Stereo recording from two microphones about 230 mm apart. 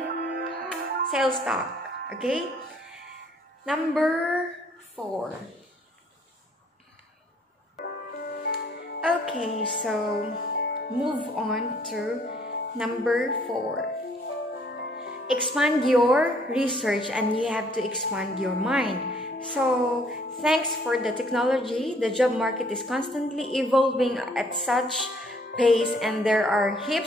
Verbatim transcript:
sales talk. Okay? Number four. Okay, so move on to number four. Expand your research, and you have to expand your mind. So, thanks for the technology, the job market is constantly evolving at such pace, and there are heaps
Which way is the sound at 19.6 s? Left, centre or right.
Centre.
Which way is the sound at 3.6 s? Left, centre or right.
Centre.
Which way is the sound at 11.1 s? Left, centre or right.
Centre.